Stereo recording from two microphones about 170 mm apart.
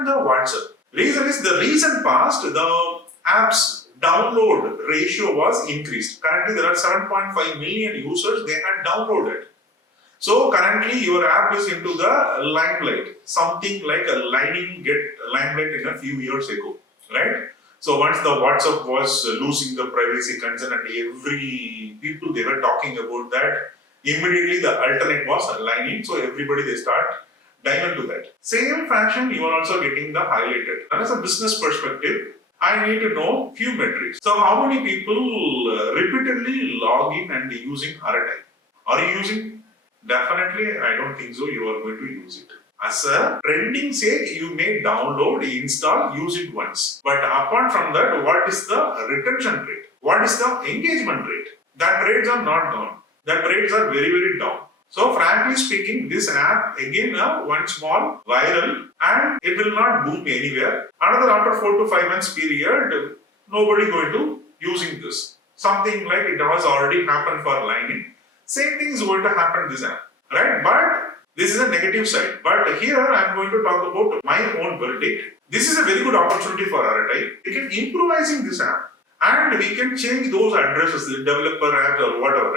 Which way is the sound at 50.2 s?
20° right (ahead or behind).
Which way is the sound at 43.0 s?
10° right (ahead or behind).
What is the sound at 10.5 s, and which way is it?
A man's voice, 5° right (ahead or behind).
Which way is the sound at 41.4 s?
10° right (ahead or behind).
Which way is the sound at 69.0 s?
15° right (ahead or behind).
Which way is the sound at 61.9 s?
10° right (ahead or behind).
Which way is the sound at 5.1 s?
15° right (ahead or behind).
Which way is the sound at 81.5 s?
15° right (ahead or behind).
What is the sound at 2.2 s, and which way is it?
Speech, 5° right (ahead or behind).